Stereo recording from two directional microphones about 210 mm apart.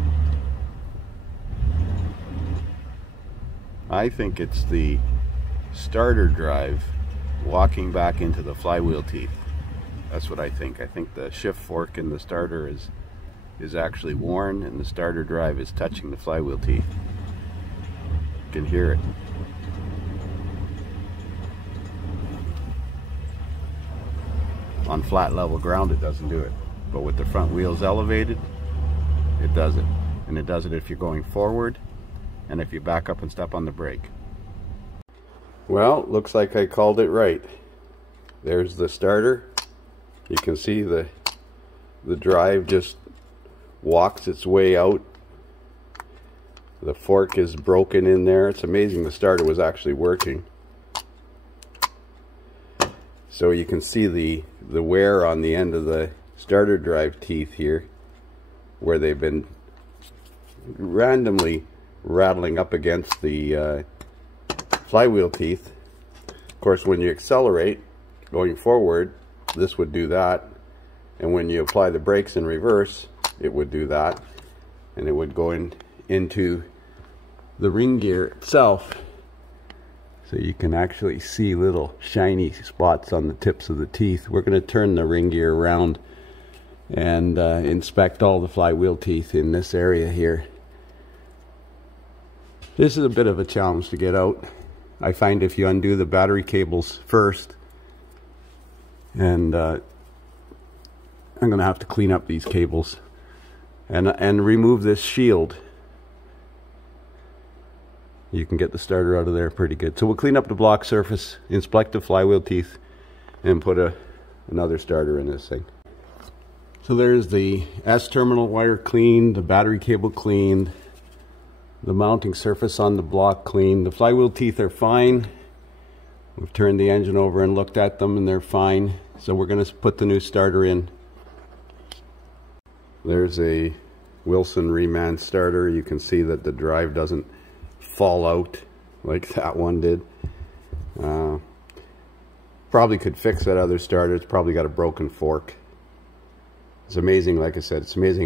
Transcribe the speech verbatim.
I think it's the starter drive walking back into the flywheel teeth. That's what I think. I think the shift fork in the starter is is actually worn and the starter drive is touching the flywheel teeth. You can hear it. On flat level ground it doesn't do it, but with the front wheels elevated it does it. And it does it if you're going forward and if you back up and step on the brake. Well, looks like I called it right. There's the starter. You can see the the drive just walks its way out. The fork is broken in there. It's amazing the starter was actually working. So you can see the the wear on the end of the starter drive teeth here, where they've been randomly rattling up against the uh, flywheel teeth. Of course, when you accelerate going forward, this would do that, and when you apply the brakes in reverse, it would do that, and it would go in into the ring gear itself. So you can actually see little shiny spots on the tips of the teeth. We're going to turn the ring gear around and uh, inspect all the flywheel teeth in this area here. This is a bit of a challenge to get out. I find if you undo the battery cables first, and uh, I'm going to have to clean up these cables and, and remove this shield. You can get the starter out of there pretty good. So we'll clean up the block surface, inspect the flywheel teeth, and put a, another starter in this thing. So there's the S terminal wire cleaned, the battery cable cleaned, the mounting surface on the block cleaned. The flywheel teeth are fine. We've turned the engine over and looked at them and they're fine. So we're going to put the new starter in. There's a Wilson Reman starter. You can see that the drive doesn't fall out like that one did. Uh, probably could fix that other starter. It's probably got a broken fork. It's amazing, like I said, it's amazing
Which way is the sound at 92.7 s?
25° left (ahead or behind).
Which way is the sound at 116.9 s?
30° left (ahead or behind).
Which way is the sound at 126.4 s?
35° left (ahead or behind).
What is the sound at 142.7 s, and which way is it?
Speech, 15° left (ahead or behind).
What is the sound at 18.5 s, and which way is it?
Speech, 5° right (ahead or behind).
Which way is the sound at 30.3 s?
5° right (ahead or behind).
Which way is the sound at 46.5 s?
10° left (ahead or behind).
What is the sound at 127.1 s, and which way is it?
Speech, 35° left (ahead or behind).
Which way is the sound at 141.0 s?
15° left (ahead or behind).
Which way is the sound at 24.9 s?
10° right (ahead or behind).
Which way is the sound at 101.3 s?
15° left (ahead or behind).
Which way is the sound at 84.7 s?
25° left (ahead or behind).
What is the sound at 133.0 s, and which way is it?
Speech, 15° left (ahead or behind).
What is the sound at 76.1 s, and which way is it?
Speech, 10° left (ahead or behind).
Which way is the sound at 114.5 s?
15° left (ahead or behind).